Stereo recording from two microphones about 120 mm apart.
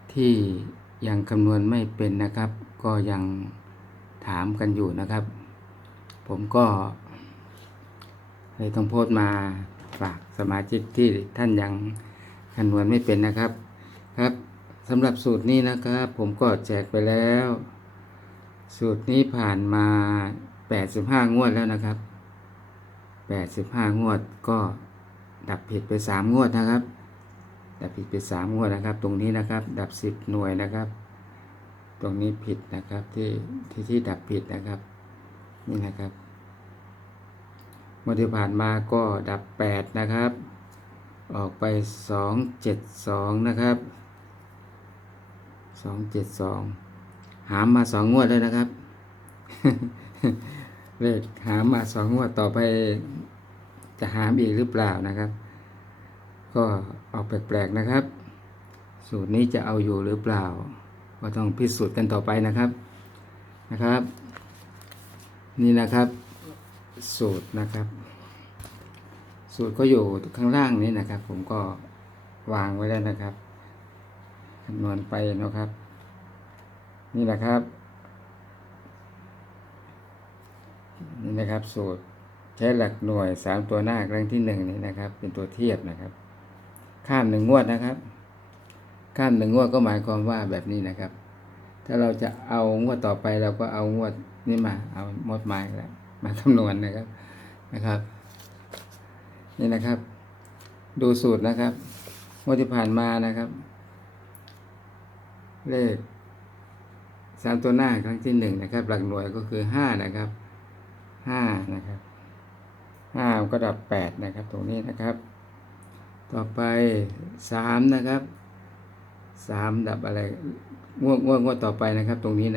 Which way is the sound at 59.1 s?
15° left (ahead or behind).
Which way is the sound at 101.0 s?
10° left (ahead or behind).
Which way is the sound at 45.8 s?
25° left (ahead or behind).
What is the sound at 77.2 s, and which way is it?
Speech, 20° left (ahead or behind).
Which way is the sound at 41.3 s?
25° left (ahead or behind).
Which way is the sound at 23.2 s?
20° left (ahead or behind).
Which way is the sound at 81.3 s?
20° left (ahead or behind).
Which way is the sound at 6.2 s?
15° left (ahead or behind).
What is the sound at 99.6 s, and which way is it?
Speech, 25° left (ahead or behind).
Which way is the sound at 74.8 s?
20° left (ahead or behind).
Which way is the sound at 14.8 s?
25° left (ahead or behind).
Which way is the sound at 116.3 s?
20° left (ahead or behind).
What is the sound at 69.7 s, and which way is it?
Speech, 20° left (ahead or behind).